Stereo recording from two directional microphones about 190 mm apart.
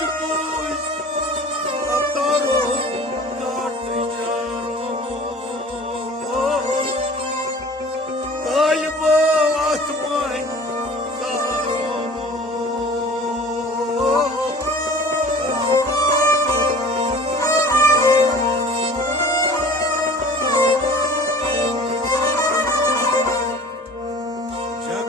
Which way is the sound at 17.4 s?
15° left (ahead or behind).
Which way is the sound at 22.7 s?
15° left (ahead or behind).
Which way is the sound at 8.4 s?
Centre (ahead or behind).